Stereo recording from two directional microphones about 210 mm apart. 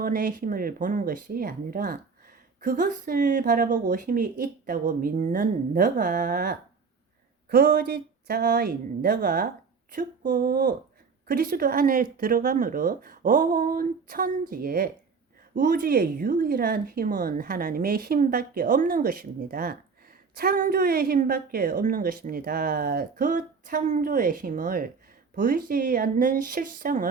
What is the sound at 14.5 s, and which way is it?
A woman's voice, 45° right (ahead or behind).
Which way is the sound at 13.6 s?
45° right (ahead or behind).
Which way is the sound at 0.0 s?
45° right (ahead or behind).